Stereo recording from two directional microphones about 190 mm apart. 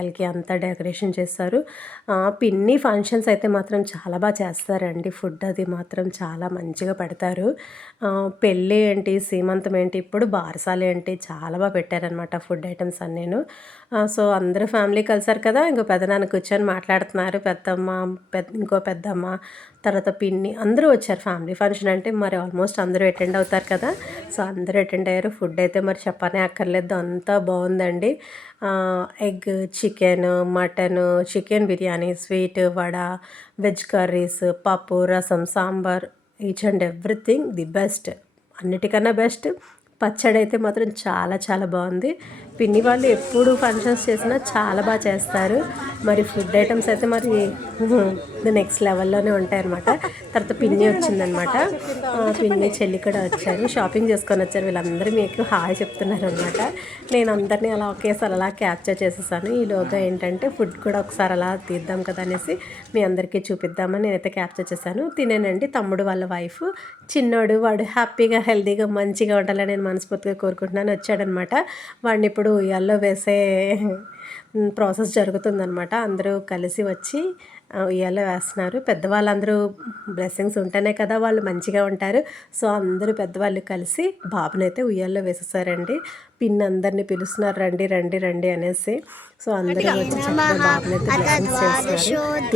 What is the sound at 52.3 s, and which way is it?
A woman's voice, 25° left (ahead or behind).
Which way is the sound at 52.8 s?
5° left (ahead or behind).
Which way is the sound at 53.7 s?
5° left (ahead or behind).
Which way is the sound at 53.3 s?
25° left (ahead or behind).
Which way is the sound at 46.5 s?
5° left (ahead or behind).